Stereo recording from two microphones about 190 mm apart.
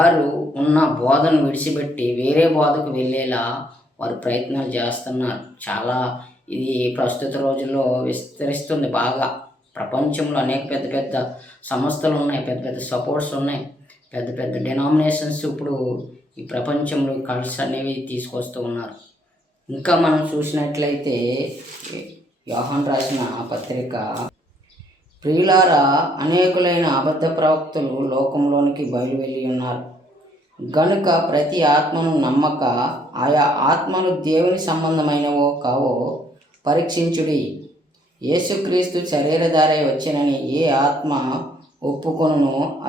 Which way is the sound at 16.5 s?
5° left (ahead or behind).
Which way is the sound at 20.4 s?
15° right (ahead or behind).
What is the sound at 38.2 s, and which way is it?
Speech, 25° right (ahead or behind).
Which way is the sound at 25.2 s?
20° right (ahead or behind).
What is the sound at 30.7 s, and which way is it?
Speech, 20° right (ahead or behind).